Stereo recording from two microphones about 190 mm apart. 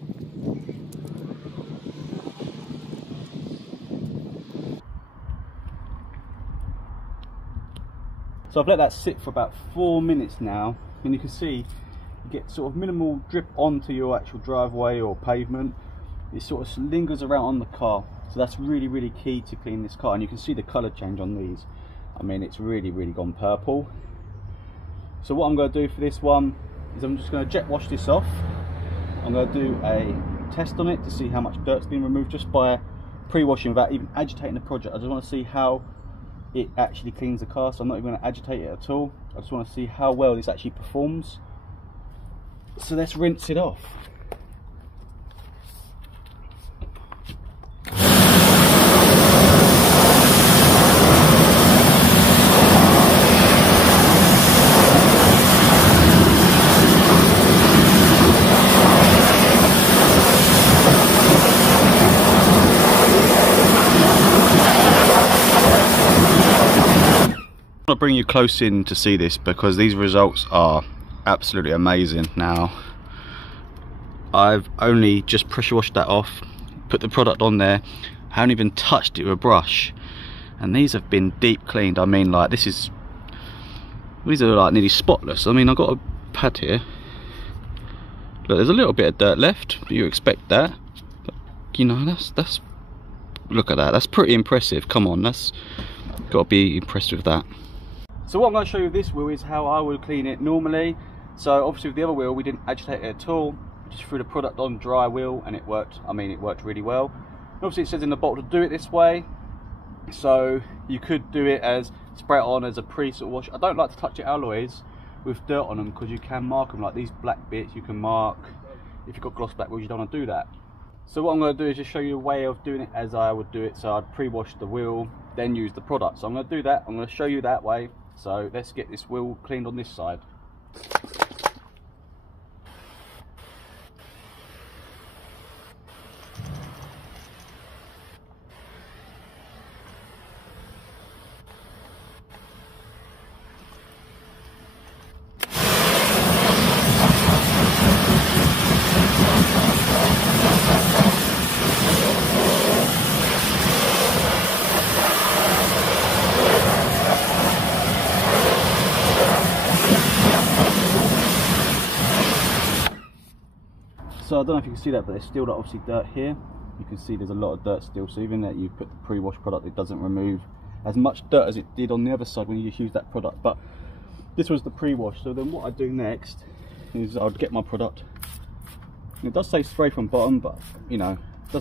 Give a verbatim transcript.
So I've let that sit for about four minutes now, and you can see you get sort of minimal drip onto your actual driveway or pavement. It sort of lingers around on the car, so that's really really key to clean this car. And you can see the colour change on these. I mean, it's really really gone purple. So what I'm going to do for this one is I'm just going to jet wash this off. I'm going to do a test on it to see how much dirt's been removed just by pre-washing without even agitating the product. I just want to see how it actually cleans the car, so I'm not even going to agitate it at all. I just want to see how well this actually performs. So let's rinse it off. I'll bring you close in to see this because these results are absolutely amazing. Now, I've only just pressure washed that off, put the product on there, haven't even touched it with a brush, and these have been deep cleaned. I mean, like, this is, these are like nearly spotless. I mean, I've got a pad here. Look, there's a little bit of dirt left, but you expect that. But, you know, that's that's look at that. That's pretty impressive. Come on, that's got to be impressed with that. So what I'm going to show you with this wheel is how I would clean it normally. So obviously with the other wheel we didn't agitate it at all, just threw the product on dry wheel and it worked. I mean, it worked really well. And obviously it says in the bottle to do it this way, so you could do it as spray it on as a pre sort of wash. I don't like to touch your alloys with dirt on them because you can mark them, like these black bits you can mark. If you've got gloss black wheels you don't want to do that. So what I'm going to do is just show you a way of doing it as I would do it. So I'd pre-wash the wheel, then use the product. So I'm going to do that. I'm going to show you that way. So let's get this wheel cleaned on this side. So I don't know if you can see that, but there's still obviously dirt here. You can see there's a lot of dirt still, so even that you put the pre-wash product, it doesn't remove as much dirt as it did on the other side when you just used that product. But this was the pre-wash. So then what I do next is I'd get my product. It does say spray from bottom, but you know,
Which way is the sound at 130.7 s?
10° right (ahead or behind).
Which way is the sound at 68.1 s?
10° left (ahead or behind).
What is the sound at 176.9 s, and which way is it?
Speech, 35° right (ahead or behind).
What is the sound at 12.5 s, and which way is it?
Speech, 20° left (ahead or behind).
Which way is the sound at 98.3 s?
5° right (ahead or behind).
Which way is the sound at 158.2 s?
5° left (ahead or behind).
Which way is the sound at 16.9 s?
25° left (ahead or behind).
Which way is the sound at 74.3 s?
5° left (ahead or behind).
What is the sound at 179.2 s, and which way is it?
Speech, 35° right (ahead or behind).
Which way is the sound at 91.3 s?
10° left (ahead or behind).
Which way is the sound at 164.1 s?
25° right (ahead or behind).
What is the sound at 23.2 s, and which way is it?
Speech, 35° left (ahead or behind).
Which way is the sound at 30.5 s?
30° left (ahead or behind).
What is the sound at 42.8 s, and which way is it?
Speech, 25° left (ahead or behind).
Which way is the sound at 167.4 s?
30° right (ahead or behind).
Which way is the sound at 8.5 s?
35° left (ahead or behind).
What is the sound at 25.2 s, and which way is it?
Speech, 35° left (ahead or behind).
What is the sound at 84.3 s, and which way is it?
Speech, 15° left (ahead or behind).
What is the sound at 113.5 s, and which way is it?
Speech, 5° right (ahead or behind).